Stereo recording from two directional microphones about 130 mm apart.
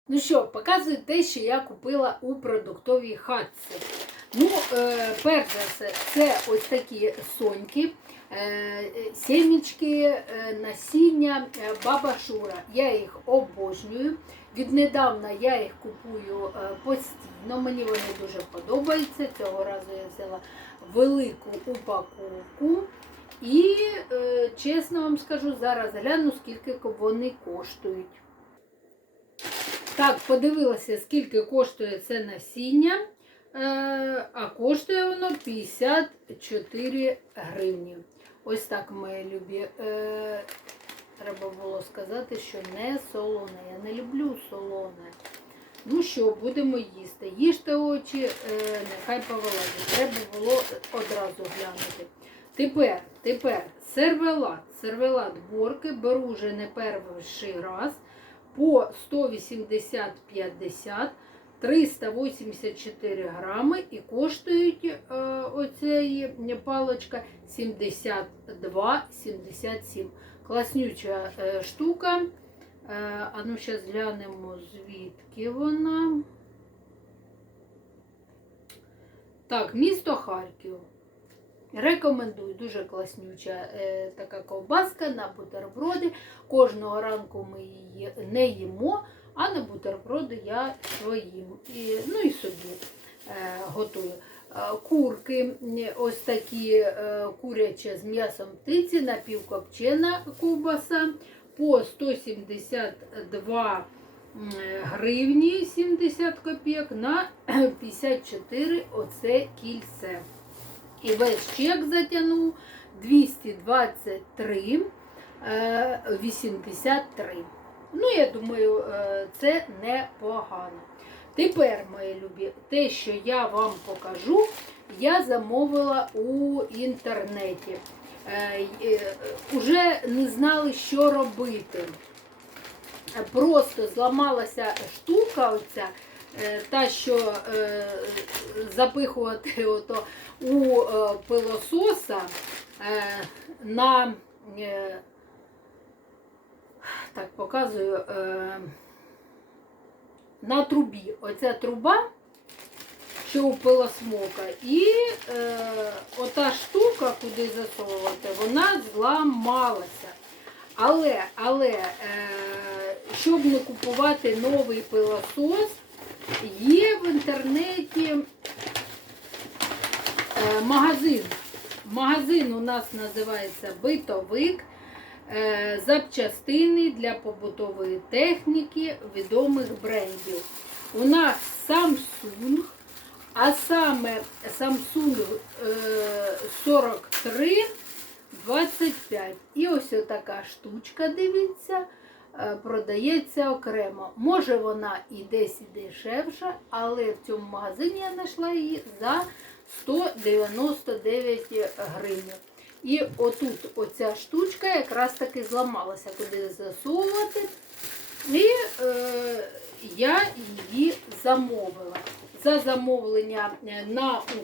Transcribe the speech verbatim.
Ну що, показую те, що я купила у продуктовій хатці. Ну, е, перш за все, це ось такі соньки, е, сімечки, е, насіння е, Баба Шура. Я їх обожнюю. Віднедавна я їх купую е, постійно, мені вони дуже подобаються. Цього разу я взяла велику упаковку. І, е, чесно вам скажу, зараз гляну, скільки вони коштують. Так, подивилася, скільки коштує це насіння, а коштує воно п'ятдесят чотири гривні. Ось так, мої любі. Треба було сказати, що не солоне. Я не люблю солоне. Ну що, будемо їсти. Їжте очі, нехай повилазять. Треба було одразу глянути. Тепер, тепер сервелат. Сервелат Борки. Беру вже не перший раз. По сто вісімдесят п'ятдесят, триста вісімдесят чотири грами і коштують е, оцей паличка сімдесят два сімдесят сім. Класнюча е, штука. Е, а ну, зараз глянемо, звідки вона. Так, місто Харків. Рекомендую, дуже класнюча е, така ковбаска на бутерброди. Кожного ранку ми її не їмо, а на бутерброди я своїм, і, ну і собі е, готую. Е, курки, ось такі е, курячі з м'ясом птиці, напівкопчена ковбаса по сто сімдесят два гривні сімдесят копійок на п'ятдесят чотири оце кільце. І весь чек затягнув двісті двадцять три вісімдесят три. Ну, я думаю, це непогано. Тепер, мої любі, те, що я вам покажу, я замовила у інтернеті. Уже не знали, що робити. Просто зламалася штука оця, та, що е, запихувати ото у е, пилососа е, на, е, так, показую, е, на трубі. Оця труба, що у пилосмока, і е, ота штука, куди засовувати, вона зламалася. Але, але, е, щоб не купувати новий пилосос, є в інтернеті е, магазин. Магазин у нас називається «Битовик». Е, запчастини для побутової техніки відомих брендів. У нас Samsung, а саме Samsung е, сорок три двадцять п'ять. І ось така штучка, дивіться, продається окремо. Може вона і десь і дешевша, але в цьому магазині я знайшла її за сто дев'яносто дев'ять гривень. І отут оця штучка якраз таки зламалася, куди засовувати. І е, я її замовила. За замовлення на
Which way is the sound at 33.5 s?
10° left (ahead or behind).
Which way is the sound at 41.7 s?
20° left (ahead or behind).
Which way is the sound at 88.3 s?
15° left (ahead or behind).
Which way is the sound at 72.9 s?
5° left (ahead or behind).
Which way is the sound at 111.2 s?
15° left (ahead or behind).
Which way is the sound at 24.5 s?
15° left (ahead or behind).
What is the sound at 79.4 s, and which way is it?
Speech, 10° left (ahead or behind).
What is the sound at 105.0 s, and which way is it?
A woman's voice, 10° left (ahead or behind).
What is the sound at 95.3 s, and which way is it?
A woman's voice, 20° left (ahead or behind).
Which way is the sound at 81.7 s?
15° left (ahead or behind).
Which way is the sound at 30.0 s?
15° left (ahead or behind).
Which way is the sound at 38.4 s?
15° left (ahead or behind).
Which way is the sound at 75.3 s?
10° left (ahead or behind).